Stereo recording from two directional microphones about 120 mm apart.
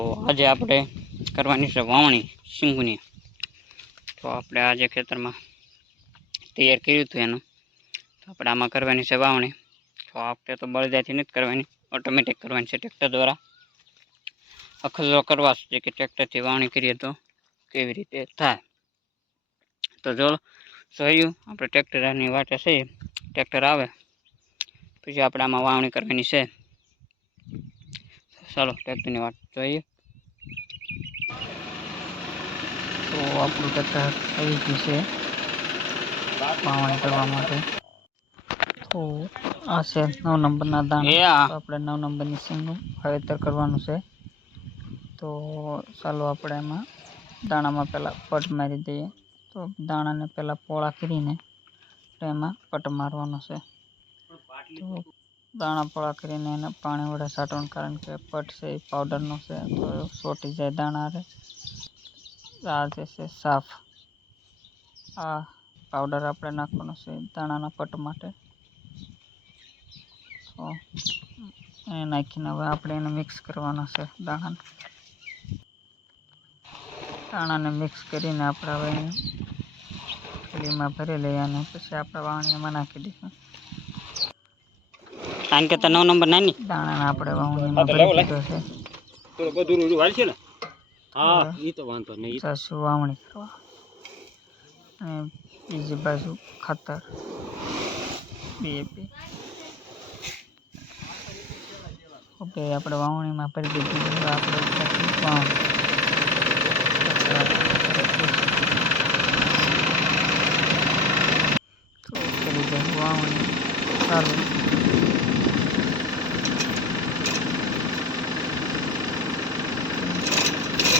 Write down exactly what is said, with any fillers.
આજે આપણે કરવાની છે વાવણી સિંગની। તો આપણે આજે ખેતરમાં તૈયાર કર્યું હતું એનું, તો આપણે આમાં કરવાની છે વાવણી। તો આ વખતે તો બળદાથી નથી કરવાની, ઓટોમેટિક કરવાની છે ટ્રેક્ટર દ્વારા। અખતરો કરવા છે કે ટ્રેક્ટરથી વાવણી કરીએ તો કેવી રીતે થાય। તો જો સહયું આપણે ટ્રેક્ટરની વાટે છે, ટ્રેક્ટર આવે પછી આપણે આમાં વાવણી કરવાની છે। ચાલો ટ્રેક્ટરની વાટ જોઈએ। તો આપણું ટ્રેક્ટર આવી ગયું છે વાવણી કરવા માટે। તો આ છે નવ નંબરના દાણા, આપણે નવ નંબરની સિંગનું વાવેતર કરવાનું છે। તો ચાલો આપણે એમાં દાણામાં પહેલાં પટ મારી દઈએ। તો દાણાને પહેલાં પોળા કરીને એમાં પટ મારવાનો છે। તો દાણા પોળા કરીને એને પાણી વડે છાંટવાનું, કારણ કે પટ છે એ પાવડરનો છે તો સોટી જાય દાણા રે। આ જે છે સાફ, આ પાવડર આપણે નાખવાનો છે દાણાના પટ માટે। તો એ નાખીને હવે આપણે એને મિક્સ કરવાના છે દાણાને દાણાને મિક્સ કરીને આપણે હવે થેલીમાં ભરી લઈએ અને પછી આપણે વાવણી એમાં નાખી દઈશું। કારણ કે નવ નંબર નાની દાણાને આપણે વાવણીમાં ભરી દીધો છે। તો બધું વાલ છે ને, હા ઈ તો વાંધો નહીં, સાસુ વાવણી કરવા અને બીજી બાજુ ખાતર ડીએપી ઓકે આપણે વાવણીમાં ભરી દીધું। આપણે વાવણી તો કરી દે વાવણી ચાલુ।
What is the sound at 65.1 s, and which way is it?
Speech, 5° left (ahead or behind).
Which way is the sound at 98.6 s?
30° right (ahead or behind).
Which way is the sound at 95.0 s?
5° left (ahead or behind).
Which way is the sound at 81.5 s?
5° left (ahead or behind).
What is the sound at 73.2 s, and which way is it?
Speech, 10° left (ahead or behind).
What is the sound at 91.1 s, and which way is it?
Speech, 60° right (ahead or behind).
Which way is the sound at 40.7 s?
5° left (ahead or behind).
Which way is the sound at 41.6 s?
10° left (ahead or behind).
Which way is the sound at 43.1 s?
10° right (ahead or behind).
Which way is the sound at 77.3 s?
15° left (ahead or behind).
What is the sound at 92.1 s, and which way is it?
Speech, 40° right (ahead or behind).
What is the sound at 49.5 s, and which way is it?
Speech, 5° left (ahead or behind).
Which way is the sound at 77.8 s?
10° right (ahead or behind).